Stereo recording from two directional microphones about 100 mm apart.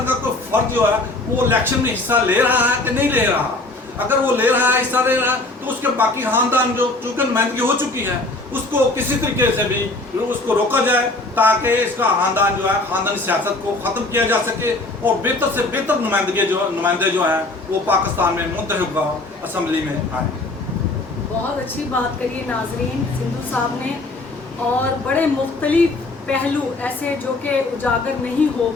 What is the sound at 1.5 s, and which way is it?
A man's voice, 20° right (ahead or behind).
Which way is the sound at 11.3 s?
20° right (ahead or behind).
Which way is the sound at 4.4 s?
20° right (ahead or behind).